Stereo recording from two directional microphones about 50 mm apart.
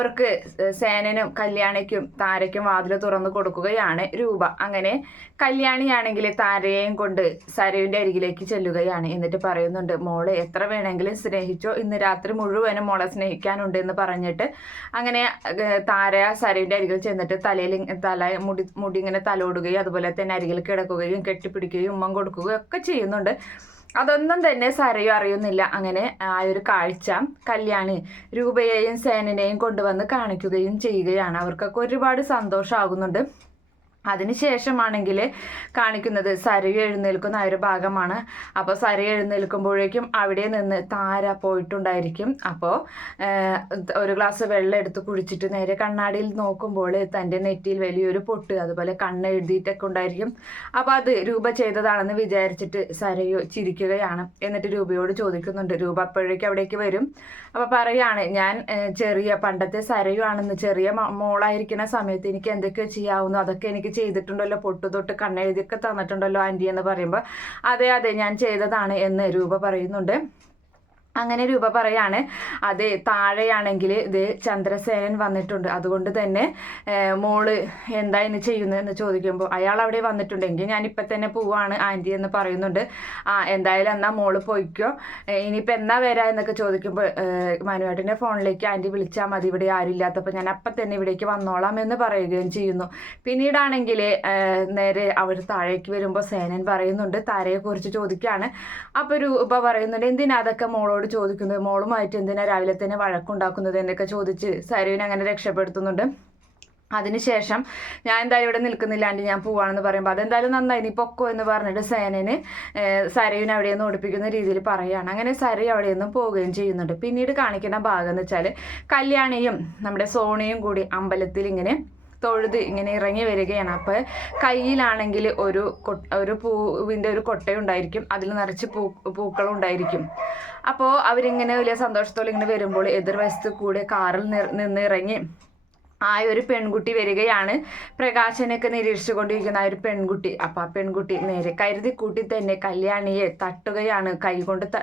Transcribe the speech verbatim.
അവർക്ക് സേനനും കല്യാണിക്കും താരയ്ക്കും വാതിൽ തുറന്നു കൊടുക്കുകയാണ് രൂപ. അങ്ങനെ കല്യാണിയാണെങ്കിൽ താരയെയും കൊണ്ട് സരയുവിൻ്റെ അരികിലേക്ക് ചെല്ലുകയാണ്. എന്നിട്ട് പറയുന്നുണ്ട്, മോളെ എത്ര വേണമെങ്കിലും സ്നേഹിച്ചോ, ഇന്ന് രാത്രി മുഴുവനും മോളെ സ്നേഹിക്കാനുണ്ട് എന്ന് പറഞ്ഞിട്ട് അങ്ങനെ താര സരയുവിൻ്റെ അരികിൽ ചെന്നിട്ട് തലയിൽ തല മുടി മുടി ഇങ്ങനെ തലോടുകയും അതുപോലെ തന്നെ അരികിൽ കിടക്കുകയും കെട്ടിപ്പിടിക്കുകയും ഉമ്മം കൊടുക്കുകയും ഒക്കെ ചെയ്യുന്നുണ്ട്. അതൊന്നും തന്നെ സരയും അറിയുന്നില്ല. അങ്ങനെ ആ ഒരു കാഴ്ച കല്യാണി രൂപയെയും സേനനെയും കൊണ്ടുവന്ന് കാണിക്കുകയും ചെയ്യുകയാണ്. അവർക്കൊക്കെ ഒരുപാട് സന്തോഷമാകുന്നുണ്ട്. അതിനുശേഷമാണെങ്കിൽ കാണിക്കുന്നത് സരയു എഴുന്നേൽക്കുന്ന ആ ഒരു ഭാഗമാണ്. അപ്പോൾ സരയു എഴുന്നേൽക്കുമ്പോഴേക്കും അവിടെ നിന്ന് താര പോയിട്ടുണ്ടായിരിക്കും. അപ്പോൾ ഒരു ഗ്ലാസ് വെള്ളം എടുത്ത് കുടിച്ചിട്ട് നേരെ കണ്ണാടിയിൽ നോക്കുമ്പോൾ തൻ്റെ നെറ്റിയിൽ വലിയൊരു പൊട്ട്, അതുപോലെ കണ്ണ് എഴുതിയിട്ടൊക്കെ ഉണ്ടായിരിക്കും. അപ്പോൾ അത് രൂപ ചെയ്തതാണെന്ന് വിചാരിച്ചിട്ട് സരയു ചിരിക്കുകയാണ്. എന്നിട്ട് രൂപയോട് ചോദിക്കുന്നുണ്ട്, രൂപ അപ്പോഴേക്കും അവിടേക്ക് വരും. അപ്പോൾ പറയാണ്, ഞാൻ ചെറിയ പണ്ടത്തെ സരയു ആണെന്ന്, ചെറിയ മോളായിരിക്കുന്ന സമയത്ത് എനിക്ക് എന്തൊക്കെയോ ചെയ്യാവുന്നു അതൊക്കെ എനിക്ക് ചെയ്തിട്ടുണ്ടല്ലോ, പൊട്ടു തൊട്ട് കണ്ണെഴുതിയൊക്കെ തന്നിട്ടുണ്ടല്ലോ ആൻറ്റി എന്ന് പറയുമ്പോൾ അതെ അതെ ഞാൻ ചെയ്തതാണ് എന്ന് രൂപ പറയുന്നുണ്ട്. അങ്ങനെ രൂപ പറയാണ്, അതെ താഴെയാണെങ്കിൽ ഇത് ചന്ദ്രസേനൻ വന്നിട്ടുണ്ട്, അതുകൊണ്ട് തന്നെ മോള് എന്താ ഇന്ന് ചെയ്യുന്നതെന്ന് ചോദിക്കുമ്പോൾ അയാൾ അവിടെ വന്നിട്ടുണ്ടെങ്കിൽ ഞാനിപ്പം തന്നെ പോവാണ് ആൻറ്റി എന്ന് പറയുന്നുണ്ട്. ആ എന്തായാലും എന്നാൽ മോള് പോയിക്കോ, ഇനിയിപ്പോൾ എന്നാ വരാ എന്നൊക്കെ ചോദിക്കുമ്പോൾ മനുവേട്ടൻ്റെ ഫോണിലേക്ക് ആൻറ്റി വിളിച്ചാൽ മതി, ഇവിടെ ആരുമില്ലാത്തപ്പോൾ ഞാൻ അപ്പം തന്നെ ഇവിടേക്ക് വന്നോളാം എന്ന് പറയുകയും ചെയ്യുന്നു. പിന്നീടാണെങ്കിൽ നേരെ അവർ താഴേക്ക് വരുമ്പോൾ സേനൻ പറയുന്നുണ്ട്, താരയെക്കുറിച്ച് ചോദിക്കുകയാണ്. അപ്പോൾ രൂപ പറയുന്നുണ്ട്, എന്തിനാ അതൊക്കെ മോളോട് ചോദിക്കുന്നത്, മോളുമായിട്ട് എന്തിനാ രാവിലെ തന്നെ വഴക്കുണ്ടാക്കുന്നത് എന്നൊക്കെ ചോദിച്ച് സരയുവിനെ അങ്ങനെ രക്ഷപ്പെടുത്തുന്നുണ്ട്. അതിനുശേഷം ഞാൻ എന്തായാലും ഇവിടെ നിൽക്കുന്നില്ല ആൻറ്റി ഞാൻ പോവാണെന്ന് പറയുമ്പോൾ അതെന്തായാലും നന്നായി നീ പൊക്കോ എന്ന് പറഞ്ഞിട്ട് സേനന് സരയുവിനെ അവിടെ നിന്ന് ഓടിപ്പിക്കുന്ന രീതിയിൽ പറയുകയാണ്. അങ്ങനെ സരയു അവിടെ നിന്നും പോവുകയും ചെയ്യുന്നുണ്ട്. പിന്നീട് കാണിക്കുന്ന ഭാഗം എന്ന് വെച്ചാൽ കല്യാണിയും നമ്മുടെ സോണിയും കൂടി അമ്പലത്തിൽ ഇങ്ങനെ തൊഴുത് ഇങ്ങനെ ഇറങ്ങി വരികയാണ്. അപ്പോൾ കയ്യിലാണെങ്കിൽ ഒരു ഒരു പൂവിൻ്റെ ഒരു കൊട്ടയുണ്ടായിരിക്കും, അതിൽ നിറച്ച് പൂ പൂക്കളും ഉണ്ടായിരിക്കും. അപ്പോൾ അവരിങ്ങനെ വലിയ സന്തോഷത്തോടെ ഇങ്ങനെ വരുമ്പോൾ എതിർവശത്ത് കൂടെ കാറിൽ നിന്ന് ഇറങ്ങി ആ ഒരു പെൺകുട്ടി വരികയാണ്. പ്രകാശനൊക്കെ നിരീക്ഷിച്ചു കൊണ്ടിരിക്കുന്ന ആ ഒരു പെൺകുട്ടി. അപ്പോൾ ആ പെൺകുട്ടി നേരെ കരുതിക്കൂട്ടി തന്നെ കല്യാണിയെ തട്ടുകയാണ്, കൈ കൊണ്ട്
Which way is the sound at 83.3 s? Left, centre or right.
Left.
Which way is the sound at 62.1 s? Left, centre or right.
Left.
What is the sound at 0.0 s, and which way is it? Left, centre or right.
A woman's voice, left.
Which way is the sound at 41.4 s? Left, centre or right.
Left.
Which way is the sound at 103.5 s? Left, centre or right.
Left.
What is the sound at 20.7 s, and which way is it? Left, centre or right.
A woman's voice, left.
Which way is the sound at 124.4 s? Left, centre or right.
Left.